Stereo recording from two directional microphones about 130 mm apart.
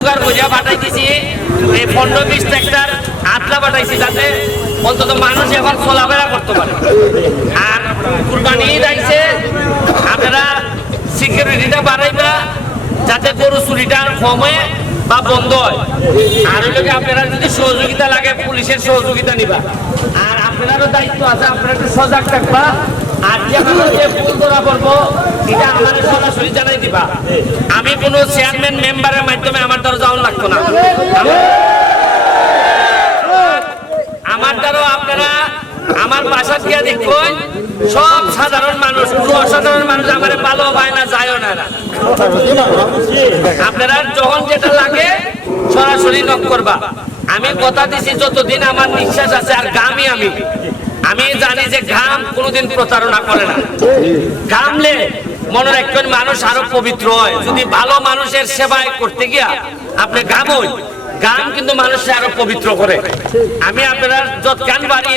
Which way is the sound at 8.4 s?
Centre (ahead or behind).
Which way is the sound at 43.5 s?
5° left (ahead or behind).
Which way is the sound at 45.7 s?
5° left (ahead or behind).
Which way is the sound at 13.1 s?
Centre (ahead or behind).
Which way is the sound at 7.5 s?
5° left (ahead or behind).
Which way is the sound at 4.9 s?
Centre (ahead or behind).